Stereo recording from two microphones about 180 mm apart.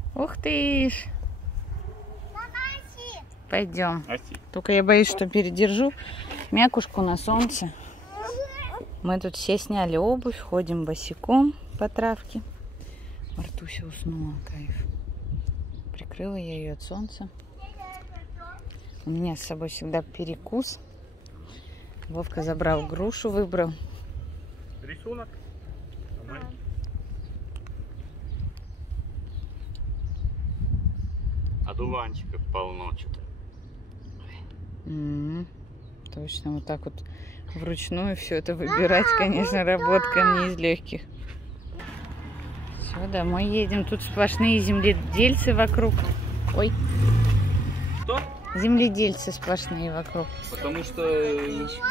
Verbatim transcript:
Ух ты ж. Пойдем. Только я боюсь, что передержу мякушку на солнце. Мы тут все сняли обувь, ходим босиком по травке. Мартуся уснула, кайф. Прикрыла я ее от солнца. У меня с собой всегда перекус. Вовка забрал грушу, выбрал. Рисунок? Одуванчиков полно что-то. Mm-hmm. Точно, вот так вот вручную все это выбирать, конечно, работка не из легких. Все, домой едем. Тут сплошные земледельцы вокруг. Ой. Что? Земледельцы сплошные вокруг. Потому что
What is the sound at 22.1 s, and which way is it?
Speech, 20° left (ahead or behind).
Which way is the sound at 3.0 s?
10° left (ahead or behind).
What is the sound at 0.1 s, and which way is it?
Speech, 10° left (ahead or behind).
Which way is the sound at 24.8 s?
10° left (ahead or behind).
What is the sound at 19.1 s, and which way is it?
Speech, 15° left (ahead or behind).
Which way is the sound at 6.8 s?
30° left (ahead or behind).